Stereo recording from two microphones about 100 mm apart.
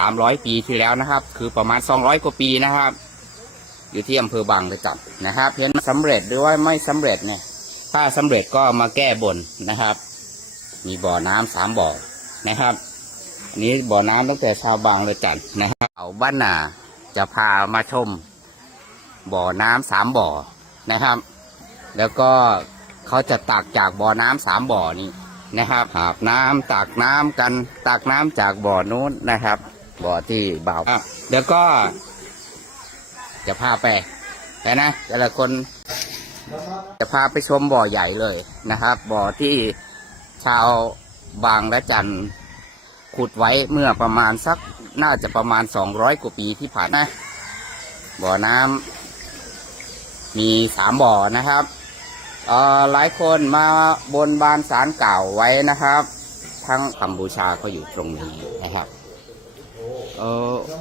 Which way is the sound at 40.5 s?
50° right (ahead or behind).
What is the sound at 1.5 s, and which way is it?
Speech, 90° right.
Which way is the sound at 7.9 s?
80° right.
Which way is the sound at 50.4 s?
55° right (ahead or behind).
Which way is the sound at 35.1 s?
55° right (ahead or behind).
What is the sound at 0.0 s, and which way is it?
Speech, 90° right.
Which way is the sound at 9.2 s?
75° right (ahead or behind).